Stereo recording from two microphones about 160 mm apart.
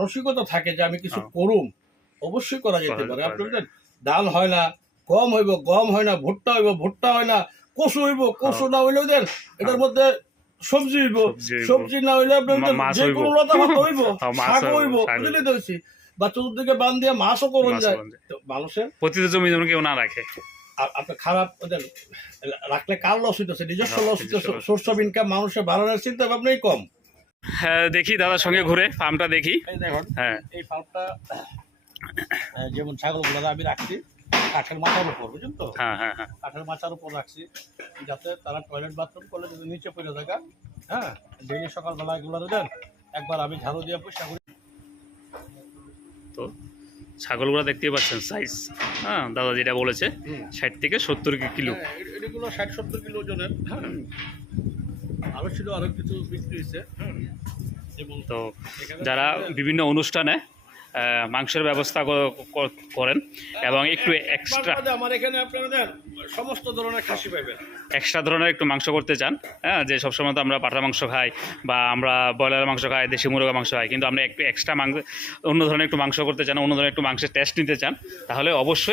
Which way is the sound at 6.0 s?
50° right (ahead or behind).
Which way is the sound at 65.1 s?
70° right (ahead or behind).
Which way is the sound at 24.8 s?
55° right (ahead or behind).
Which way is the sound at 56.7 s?
20° right (ahead or behind).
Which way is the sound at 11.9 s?
50° right (ahead or behind).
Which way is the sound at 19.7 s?
5° right (ahead or behind).